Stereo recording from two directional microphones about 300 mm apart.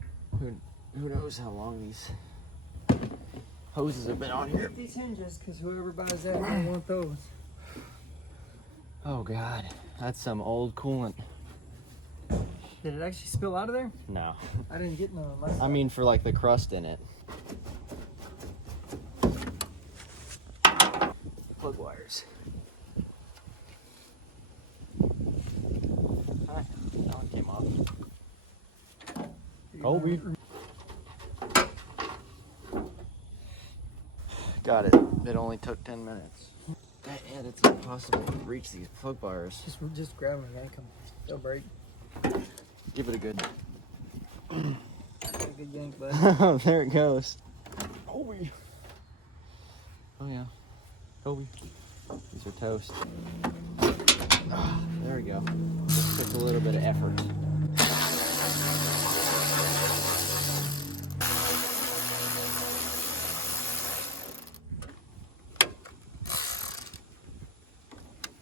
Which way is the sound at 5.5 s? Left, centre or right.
Centre.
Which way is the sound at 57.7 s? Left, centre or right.
Centre.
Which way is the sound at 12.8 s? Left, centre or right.
Centre.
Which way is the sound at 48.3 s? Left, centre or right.
Right.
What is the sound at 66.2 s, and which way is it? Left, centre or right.
Pulleys, centre.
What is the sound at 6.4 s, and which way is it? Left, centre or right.
Speech, centre.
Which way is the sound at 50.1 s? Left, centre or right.
Centre.